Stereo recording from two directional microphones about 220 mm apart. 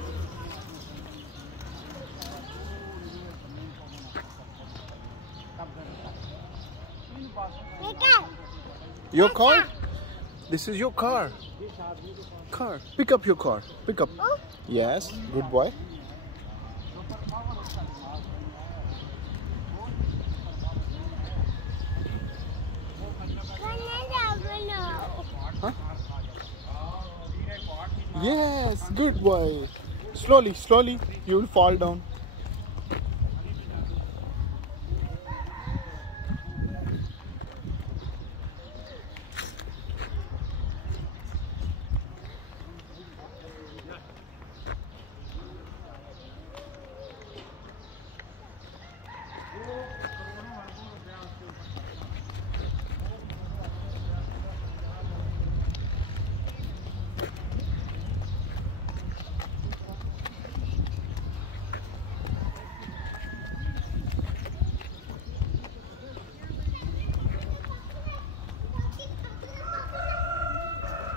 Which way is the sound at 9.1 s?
15° right (ahead or behind).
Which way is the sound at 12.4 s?
25° right (ahead or behind).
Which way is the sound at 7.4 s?
25° right (ahead or behind).